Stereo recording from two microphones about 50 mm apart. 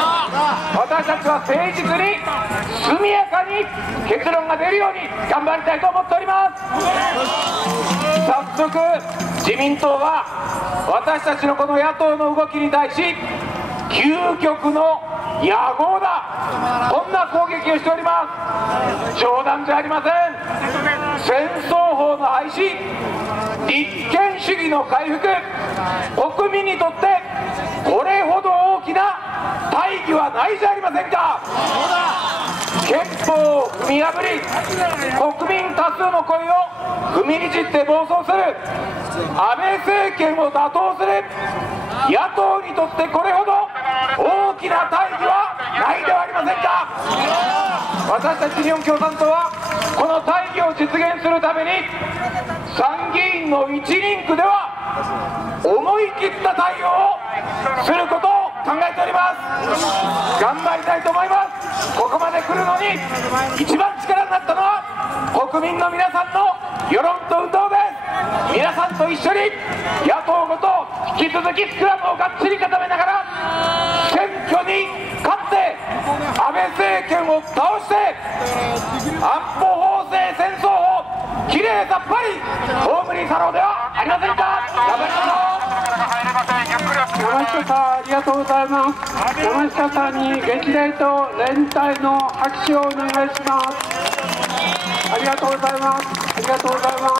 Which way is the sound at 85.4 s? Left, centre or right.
Centre.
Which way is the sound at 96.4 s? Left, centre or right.
Centre.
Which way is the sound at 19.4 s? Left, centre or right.
Centre.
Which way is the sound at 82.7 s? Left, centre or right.
Centre.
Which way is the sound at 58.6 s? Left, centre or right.
Centre.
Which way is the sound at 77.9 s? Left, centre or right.
Centre.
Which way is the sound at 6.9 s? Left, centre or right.
Right.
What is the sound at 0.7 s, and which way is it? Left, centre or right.
Speech, centre.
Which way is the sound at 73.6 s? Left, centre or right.
Right.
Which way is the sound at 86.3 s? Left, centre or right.
Centre.